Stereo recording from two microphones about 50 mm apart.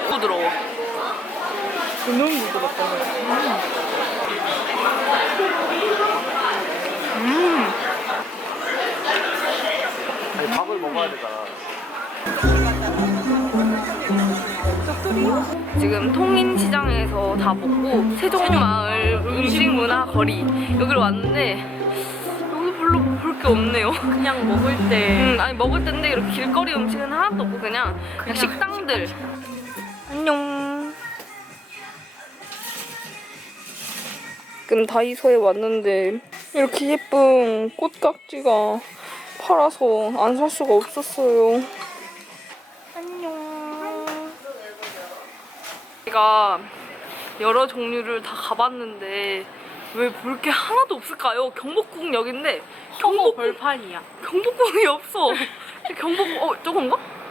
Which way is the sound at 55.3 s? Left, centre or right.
Centre.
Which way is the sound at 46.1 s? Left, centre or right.
Centre.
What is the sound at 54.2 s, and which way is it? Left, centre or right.
Speech, centre.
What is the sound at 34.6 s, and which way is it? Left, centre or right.
Speech, centre.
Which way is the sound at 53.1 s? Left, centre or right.
Centre.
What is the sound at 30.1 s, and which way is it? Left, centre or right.
Music, centre.